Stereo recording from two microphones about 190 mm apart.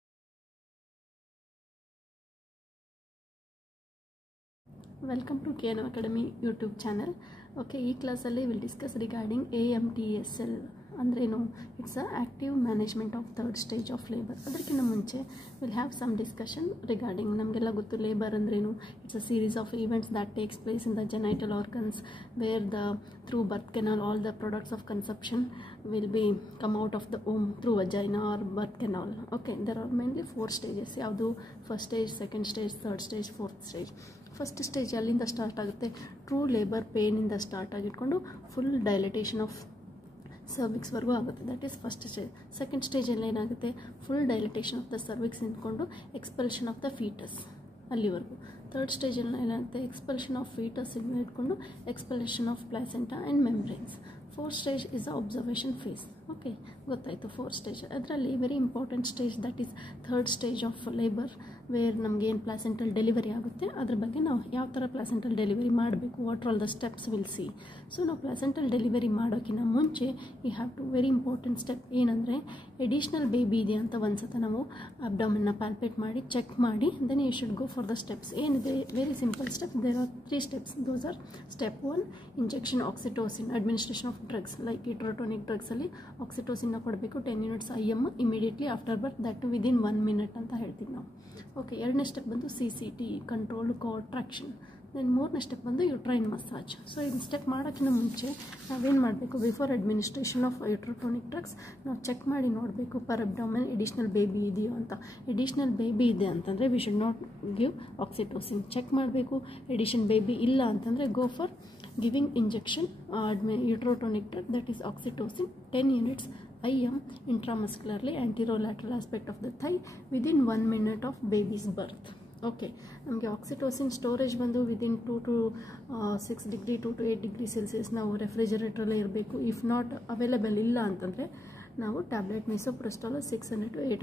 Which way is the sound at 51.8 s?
25° left (ahead or behind).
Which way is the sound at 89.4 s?
20° left (ahead or behind).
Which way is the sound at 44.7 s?
25° left (ahead or behind).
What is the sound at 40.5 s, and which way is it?
A woman's voice, 20° left (ahead or behind).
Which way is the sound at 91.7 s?
25° left (ahead or behind).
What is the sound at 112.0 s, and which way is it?
A woman's voice, 25° left (ahead or behind).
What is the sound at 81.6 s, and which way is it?
A woman's voice, 20° left (ahead or behind).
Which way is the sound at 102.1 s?
15° left (ahead or behind).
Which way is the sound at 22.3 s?
25° left (ahead or behind).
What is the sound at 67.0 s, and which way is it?
A woman's voice, 25° left (ahead or behind).